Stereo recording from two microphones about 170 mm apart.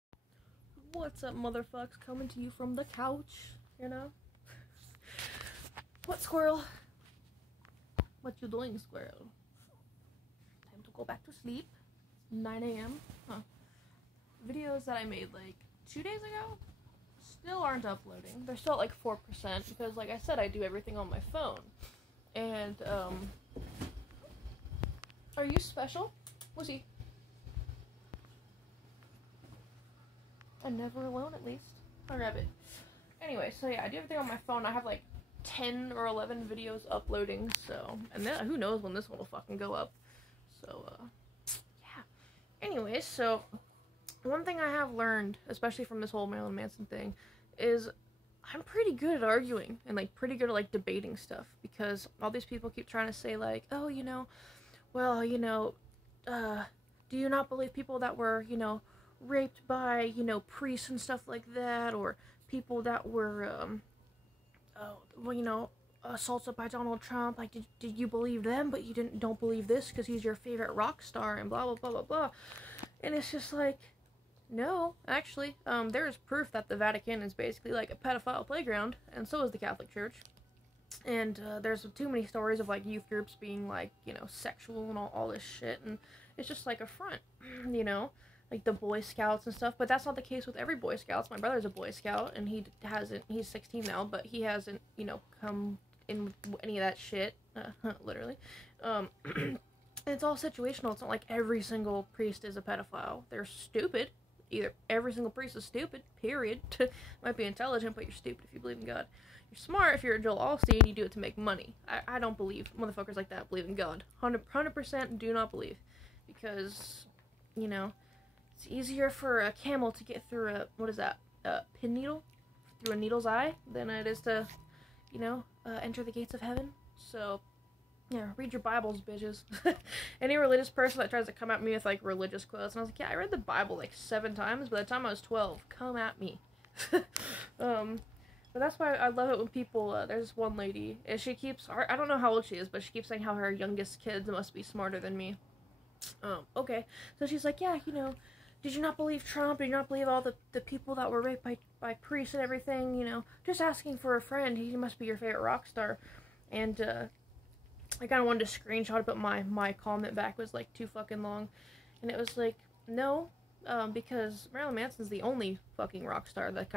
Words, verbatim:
What's up, motherfucks? Coming to you from the couch, you know? What, squirrel? What you doing, squirrel? Time to go back to sleep. nine A M Huh. Videos that I made like two days ago still aren't uploading. They're still at like four percent because, like I said, I do everything on my phone. And, um... are you special? Woozy. I'm never alone, at least. I'll grab it. Anyway, so yeah, I do everything on my phone. I have like ten or eleven videos uploading, so... and then who knows when this one will fucking go up. So, uh... yeah. Anyways, so... one thing I have learned, especially from this whole Marilyn Manson thing, is I'm pretty good at arguing and, like, pretty good at, like, debating stuff, because all these people keep trying to say, like, oh, you know, well, you know, uh, do you not believe people that were, you know, raped by, you know, priests and stuff like that, or people that were, um, uh, well, you know, assaulted by Donald Trump, like, did, did you believe them, but you didn't, don't believe this because he's your favorite rock star, and blah, blah, blah, blah, blah, and it's just like, no, actually, um, there is proof that the Vatican is basically like a pedophile playground, and so is the Catholic Church. And, uh, there's too many stories of, like, youth groups being, like, you know, sexual and all, all this shit, and it's just, like, a front, you know? Like, the Boy Scouts and stuff, but that's not the case with every Boy Scouts. My brother's a Boy Scout, and he hasn't, he's sixteen now, but he hasn't, you know, come in with any of that shit, uh, literally. Um, it's all situational. It's not like every single priest is a pedophile. They're stupid. Either every single priest is stupid, period. Might be intelligent, but you're stupid if you believe in God. You're smart if you're a Joel Osteen, you do it to make money. I, I don't believe motherfuckers like that believe in God. one hundred percent do not believe. Because, you know, it's easier for a camel to get through a, what is that, a pin needle? Through a needle's eye than it is to, you know, uh, enter the gates of heaven. So, yeah, read your Bibles, bitches. Any religious person that tries to come at me with, like, religious quotes, and I was like, yeah, I read the Bible, like, seven times by the time I was twelve. Come at me. um, but that's why I love it when people, uh, there's one lady, and she keeps, I don't know how old she is, but she keeps saying how her youngest kids must be smarter than me. Um, okay. So she's like, yeah, you know, did you not believe Trump? Did you not believe all the, the people that were raped by, by priests and everything? You know, just asking for a friend. He must be your favorite rock star. And, uh... I kind of wanted to screenshot it, but my, my comment back was, like, too fucking long. And it was like, no, um, because Marilyn Manson's the only fucking rock star that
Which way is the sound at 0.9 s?
Centre (ahead or behind).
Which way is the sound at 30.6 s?
15° left (ahead or behind).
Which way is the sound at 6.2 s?
Centre (ahead or behind).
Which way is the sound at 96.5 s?
5° left (ahead or behind).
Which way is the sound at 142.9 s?
5° right (ahead or behind).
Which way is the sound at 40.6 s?
Centre (ahead or behind).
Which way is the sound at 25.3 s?
25° left (ahead or behind).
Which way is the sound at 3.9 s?
10° left (ahead or behind).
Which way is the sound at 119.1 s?
Centre (ahead or behind).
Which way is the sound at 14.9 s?
5° left (ahead or behind).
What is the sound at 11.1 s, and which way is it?
A woman's voice, centre (ahead or behind).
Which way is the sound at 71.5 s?
5° left (ahead or behind).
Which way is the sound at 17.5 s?
10° left (ahead or behind).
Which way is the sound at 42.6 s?
5° left (ahead or behind).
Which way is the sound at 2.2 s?
25° left (ahead or behind).